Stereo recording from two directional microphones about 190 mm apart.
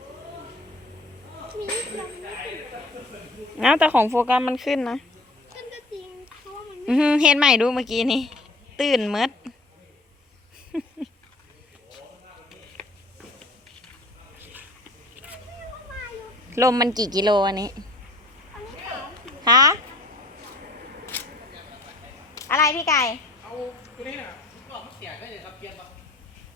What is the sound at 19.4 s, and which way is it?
Speech, 20° right (ahead or behind).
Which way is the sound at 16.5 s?
15° right (ahead or behind).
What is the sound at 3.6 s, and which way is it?
Speech, 5° right (ahead or behind).